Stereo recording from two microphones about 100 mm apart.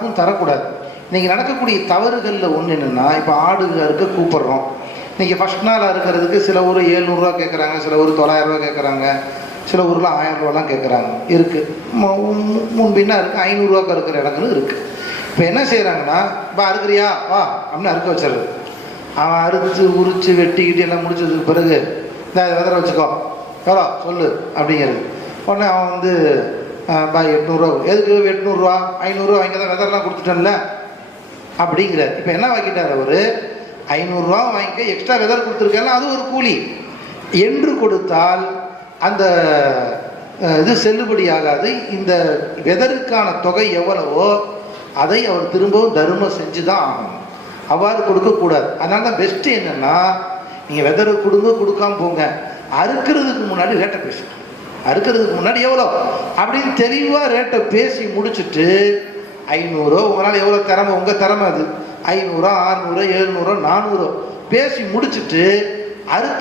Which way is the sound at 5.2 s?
30° left (ahead or behind).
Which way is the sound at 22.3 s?
30° left (ahead or behind).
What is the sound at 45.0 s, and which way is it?
A man's voice, 30° left (ahead or behind).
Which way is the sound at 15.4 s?
30° left (ahead or behind).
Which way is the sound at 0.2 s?
30° left (ahead or behind).